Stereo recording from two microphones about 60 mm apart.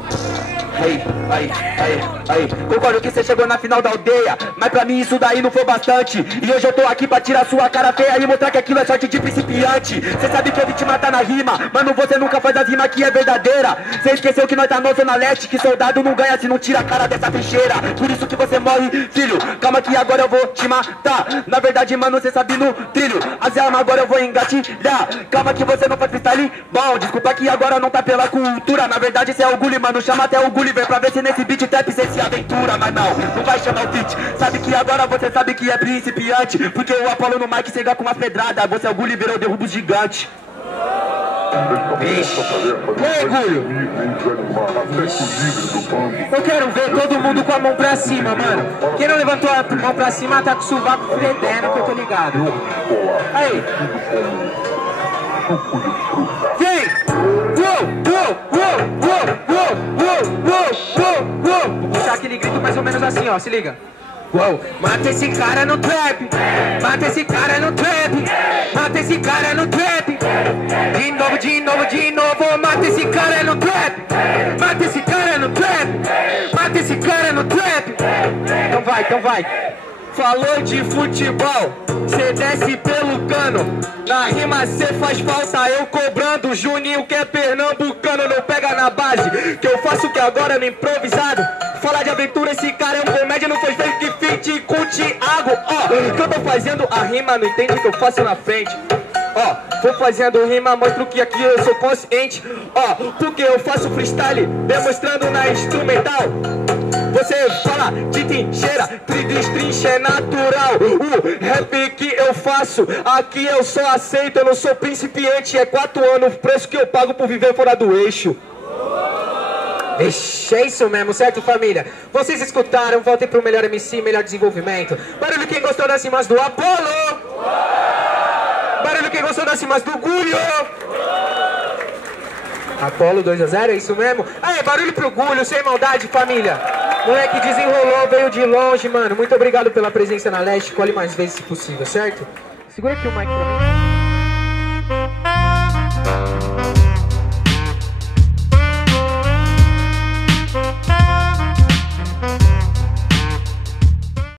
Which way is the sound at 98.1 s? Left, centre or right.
Centre.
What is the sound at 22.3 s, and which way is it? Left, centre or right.
Speech, centre.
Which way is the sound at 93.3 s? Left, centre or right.
Left.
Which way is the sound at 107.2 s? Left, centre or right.
Centre.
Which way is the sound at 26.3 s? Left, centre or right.
Centre.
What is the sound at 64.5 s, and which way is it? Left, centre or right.
Music, centre.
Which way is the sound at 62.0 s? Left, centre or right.
Centre.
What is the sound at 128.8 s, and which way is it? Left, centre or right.
A man's voice, centre.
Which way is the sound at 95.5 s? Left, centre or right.
Left.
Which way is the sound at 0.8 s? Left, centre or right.
Centre.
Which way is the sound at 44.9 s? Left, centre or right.
Left.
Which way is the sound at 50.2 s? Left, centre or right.
Left.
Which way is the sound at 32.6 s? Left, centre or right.
Centre.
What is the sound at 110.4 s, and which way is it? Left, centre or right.
A man's voice, centre.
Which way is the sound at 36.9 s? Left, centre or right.
Centre.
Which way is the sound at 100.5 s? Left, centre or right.
Centre.